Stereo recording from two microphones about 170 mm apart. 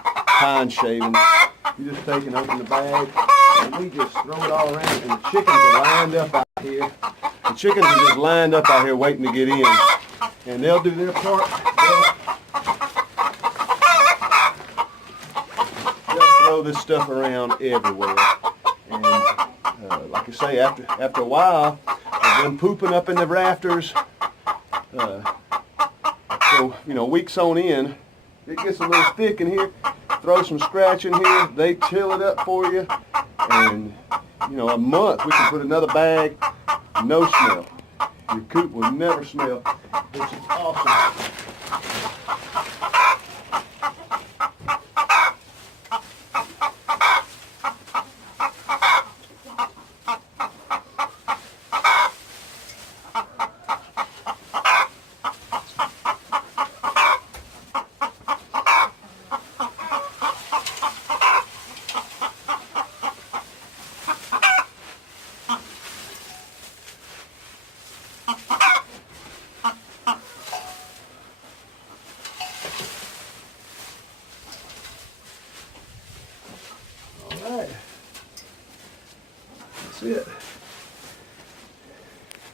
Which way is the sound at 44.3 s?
5° right (ahead or behind).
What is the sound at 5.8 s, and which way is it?
Chicken, 10° left (ahead or behind).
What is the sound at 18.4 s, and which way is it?
Chicken, 30° left (ahead or behind).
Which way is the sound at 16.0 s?
10° left (ahead or behind).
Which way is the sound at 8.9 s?
5° right (ahead or behind).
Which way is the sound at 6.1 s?
5° right (ahead or behind).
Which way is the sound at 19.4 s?
5° left (ahead or behind).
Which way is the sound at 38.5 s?
Centre (ahead or behind).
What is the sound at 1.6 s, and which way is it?
Chicken, 5° left (ahead or behind).